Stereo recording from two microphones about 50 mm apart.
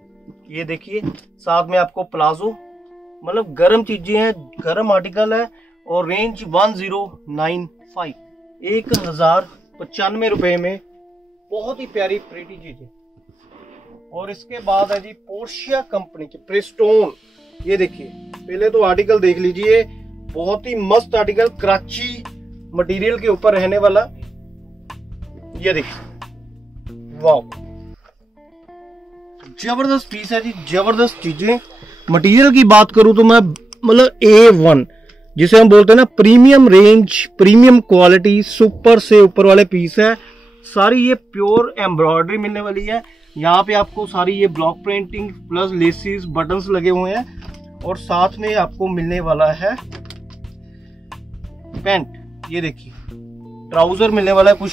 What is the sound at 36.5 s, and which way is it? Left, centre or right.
Speech, centre.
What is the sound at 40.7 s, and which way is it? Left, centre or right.
Speech, left.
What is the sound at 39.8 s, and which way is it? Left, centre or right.
Speech, centre.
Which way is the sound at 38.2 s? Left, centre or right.
Centre.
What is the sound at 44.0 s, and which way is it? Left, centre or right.
Speech, left.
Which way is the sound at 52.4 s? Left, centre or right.
Centre.